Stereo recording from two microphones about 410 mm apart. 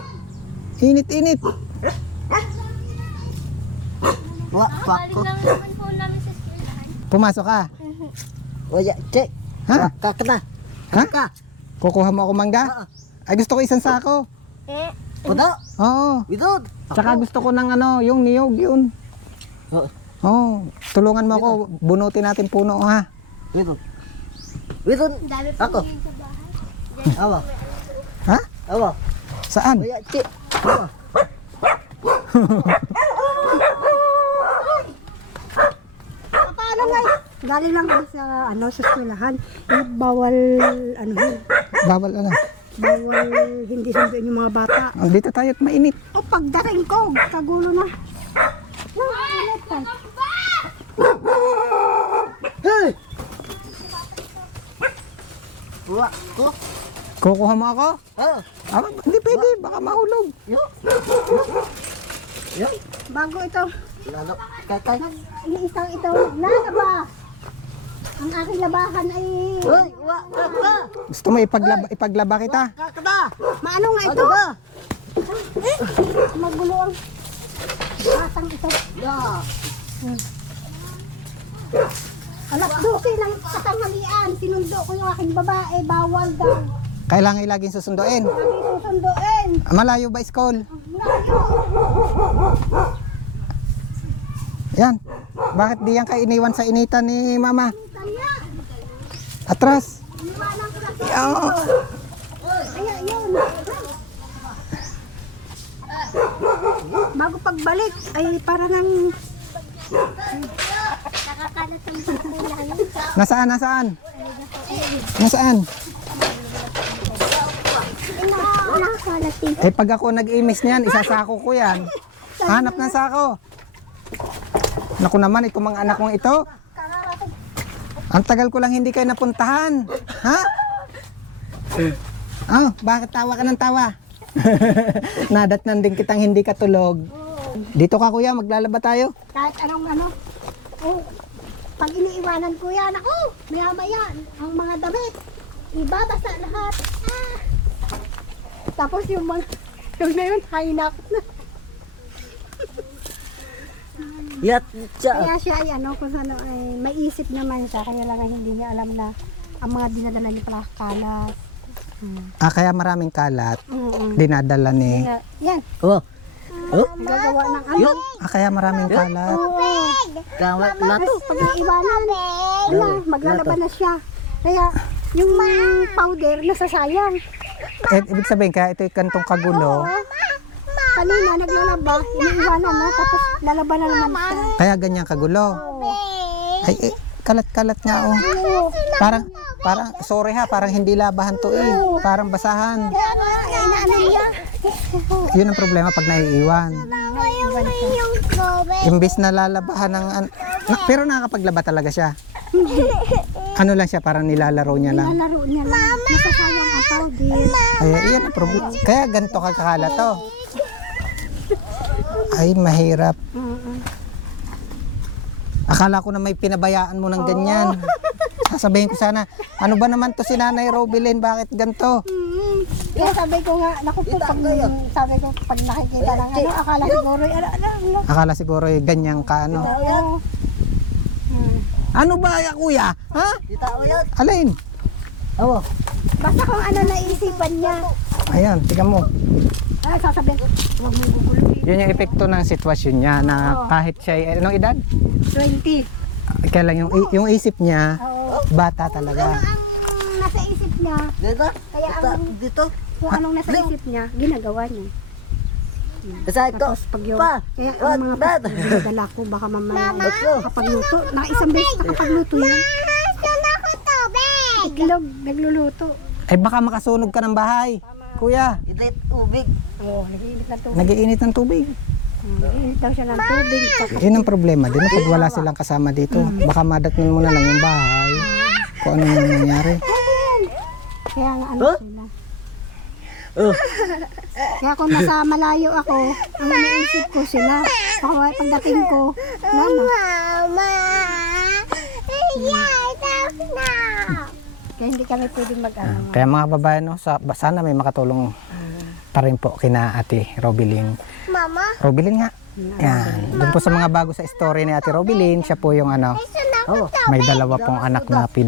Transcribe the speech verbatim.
Init-init. Wah, pako. Pumasok ka? Wala, check. Ha? Kakata. Ha? Kukuha mo ako mangga? Ay, gusto ko isang sako. Eh? Puto? Oo. Bidod? Tsaka gusto ko ng ano, yung niyog yun. Oo. Oo. Tulungan mo ako. Bunutin natin puno, ha? Bidod. Bidod? Ako. Awa. Ha? Awa. Saan? Wala, check. Awa. Paano nga? Galing lang sa ano sa eskwelahan, bawal ano bawal ano bawal hindi sunduin yung mga bata. Oh, dito tayo at mainit. O pagdating ko kagulo na. Hey! Kuha ko. Kukuha mo ako? Oo. Ah, hindi pwede, baka mahulog. Yo. Yo. Bago ito. Lalo, kakay. Iisang ito, lalaba. Ang aking labahan ay... Uy, wa, kakata. Gusto mo ipaglaba, ipaglaba kita? Kakata. Maano nga ito? Eh, magulo ang batang ito. Yeah. Hmm. Alas dose ng katanghalian, sinundo ko yung aking babae, bawal daw. Kailangan ilaging susunduin? Laging susunduin. Malayo ba school? Malayo. Yan. Bakit di yan kayo iniwan sa initan ni mama? Atras. Iniwanan ko lang siya. Kaya yun. Bago pagbalik, ay para nang... Nakakalat ang bukulan. Nasaan, nasaan? Nasaan? Eh pag ako nag-imis niyan, isasako ko yan. Hanap ng sako. Naku naman, itong mga anak kong ito. Ang tagal ko lang hindi kayo napuntahan. Ha? Oh, bakit tawa ka ng tawa? Nadatnan din kitang hindi ka tulog. Dito ka kuya, maglalaba tayo. Kahit anong ano. Oh, pag iniiwanan ko yan, ako, maya maya, ang mga damit, ibabasa lahat. Ah. Tapos yung mga, yung na yun, hainak na. Yat, kaya siya ay ano, kung ano ay maisip naman siya, kaya lang ay hindi niya alam na ang mga dinadala niya pala kalat. Hmm. Ah, kaya maraming kalat. Mm-mm. Dinadala ni... Yan. Oh. Oh. Gagawa ng ano. Ah, kaya maraming kalat. Oo. Kalat na to. Pag-iwanan na, maglalaban na siya. Kaya yung powder nasasayang. Eh, ibig sabihin, kaya ito yung kantong kagulo. Kanina, naglalaba, iniiwanan na, tapos lalaba na naman siya. Kaya ganyan kagulo. Ay, eh, kalat-kalat nga oh. Parang, parang, sorry ha, parang hindi labahan to eh. Parang basahan. Yun ang problema pag naiiwan. Imbis na lalabahan ng... Na, pero nakakapaglaba talaga siya. Ano lang siya, parang nilalaro niya lang. Nilalaro niya lang. Nasasayang ang powder. Ay, yan ang problema. Kaya ganito kakalat to. Ay, mahirap. Akala ko na may pinabayaan mo ng ganyan. Sasabihin ko sana, ano ba naman to si Nanay Robilyn? Bakit ganito? Kaya sabi ko nga, naku po, pag, sabi ko, pag nakikita lang, ano, akala siguro, ano, ano, akala siguro, ganyan ka, ano. Ano ba, kuya? Ha? Kita ko yan. Alin? Oo. Basta kung ano naisipan niya. Ayan, tingnan mo. Ah, sasabihin ko, huwag mo guguluhin. Yun yung epekto ng sitwasyon niya na oh. Kahit siya, anong edad? twenty. Kaya lang yung, yung isip niya, oh. Bata talaga. Ano ang nasa isip niya, dito? Kaya ang, dito? Kung anong nasa ah. Isip niya, ginagawa niya. Hmm. Tapos pag yung, pa. Kaya ang mga pinadala ko, baka mamaya nakapagluto. Na isang beses nakapagluto yan. Iglog, nagluluto. Eh baka makasunog ka ng bahay. Kuya. Init tubig. Oo, nag-iinit ng tubig. Nag-iinit ng tubig. Nag-iinit daw siya ng tubig. Yun ang problema din. Pag wala silang kasama dito, baka madatnan mo na lang yung bahay. Kung ano yung nangyari. Kaya nga ano sila. Oh. Kaya kung nasa malayo ako, ang naisip ko sila. Baka pagdating ko, lama. Mama! Kaya hindi kami pwedeng mag-ano. Kaya mga babae, no, sa, sana may makatulong pa rin po kina Ate Robilyn. Mama? Robilyn nga. Yan. Doon po sa mga bago sa story ni Ate Robilyn, siya po yung ano, oh, may dalawa pong anak na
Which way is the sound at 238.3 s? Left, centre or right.
Left.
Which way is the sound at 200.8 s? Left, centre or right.
Left.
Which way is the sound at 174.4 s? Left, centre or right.
Right.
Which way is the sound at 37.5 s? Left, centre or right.
Right.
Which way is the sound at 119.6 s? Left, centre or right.
Centre.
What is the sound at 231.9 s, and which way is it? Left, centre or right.
Speech, left.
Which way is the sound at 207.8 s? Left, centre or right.
Left.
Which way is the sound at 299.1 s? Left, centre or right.
Left.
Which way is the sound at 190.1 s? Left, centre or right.
Left.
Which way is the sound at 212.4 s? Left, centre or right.
Left.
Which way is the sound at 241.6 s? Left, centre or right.
Left.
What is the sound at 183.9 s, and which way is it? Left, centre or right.
Speech, right.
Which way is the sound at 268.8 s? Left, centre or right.
Right.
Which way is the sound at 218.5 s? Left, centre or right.
Left.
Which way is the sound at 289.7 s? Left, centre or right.
Right.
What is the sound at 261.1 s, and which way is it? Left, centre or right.
A child's voice, right.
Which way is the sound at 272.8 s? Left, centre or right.
Left.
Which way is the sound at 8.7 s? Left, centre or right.
Centre.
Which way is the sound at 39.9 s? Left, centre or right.
Centre.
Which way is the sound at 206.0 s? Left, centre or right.
Centre.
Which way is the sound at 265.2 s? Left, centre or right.
Left.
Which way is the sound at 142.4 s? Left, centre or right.
Left.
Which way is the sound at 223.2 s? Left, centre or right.
Right.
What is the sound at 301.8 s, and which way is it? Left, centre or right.
A child's voice, left.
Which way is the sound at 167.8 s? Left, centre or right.
Left.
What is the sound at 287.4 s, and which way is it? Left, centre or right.
A child's voice, right.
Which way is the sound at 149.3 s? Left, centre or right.
Centre.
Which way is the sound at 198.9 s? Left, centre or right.
Left.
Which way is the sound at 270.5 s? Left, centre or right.
Left.